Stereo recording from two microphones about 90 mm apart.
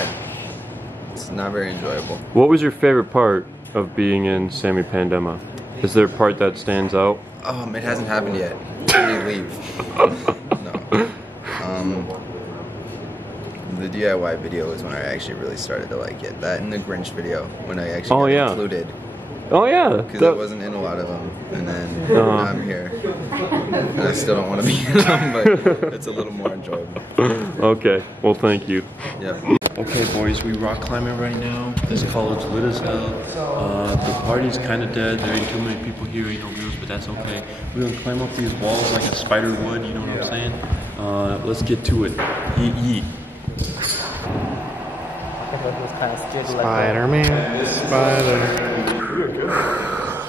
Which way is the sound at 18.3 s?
20° right (ahead or behind).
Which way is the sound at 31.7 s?
15° left (ahead or behind).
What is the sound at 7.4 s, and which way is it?
A man's voice, 5° right (ahead or behind).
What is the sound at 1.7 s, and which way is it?
Speech, 20° left (ahead or behind).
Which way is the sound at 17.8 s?
5° right (ahead or behind).